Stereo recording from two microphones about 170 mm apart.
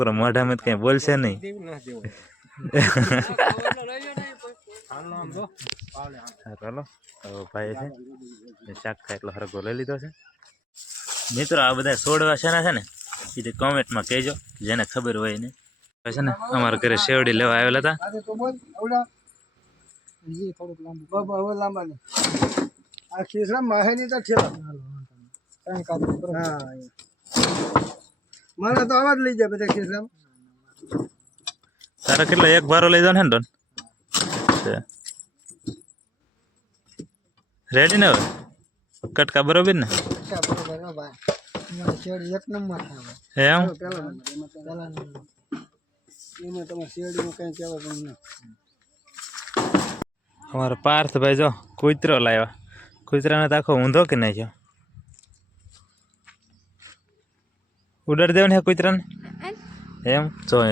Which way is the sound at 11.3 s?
5° left (ahead or behind).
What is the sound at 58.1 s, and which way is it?
Speech, 10° left (ahead or behind).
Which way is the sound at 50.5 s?
10° left (ahead or behind).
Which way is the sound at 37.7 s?
15° right (ahead or behind).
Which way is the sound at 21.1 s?
20° right (ahead or behind).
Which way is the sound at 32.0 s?
15° right (ahead or behind).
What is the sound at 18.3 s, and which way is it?
Speech, 25° right (ahead or behind).